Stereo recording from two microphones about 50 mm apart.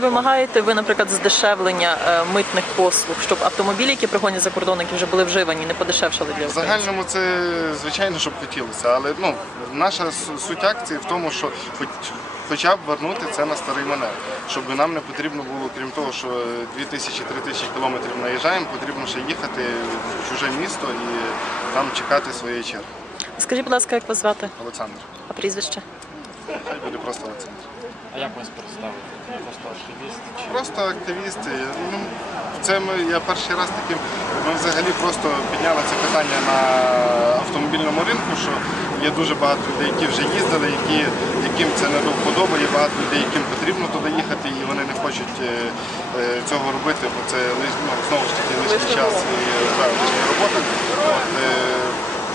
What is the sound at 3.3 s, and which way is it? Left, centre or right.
Speech, centre.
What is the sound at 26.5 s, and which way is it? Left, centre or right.
Speech, centre.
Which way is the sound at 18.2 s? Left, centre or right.
Centre.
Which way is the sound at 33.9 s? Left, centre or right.
Left.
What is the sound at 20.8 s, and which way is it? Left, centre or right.
Speech, centre.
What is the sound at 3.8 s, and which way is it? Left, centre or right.
Speech, right.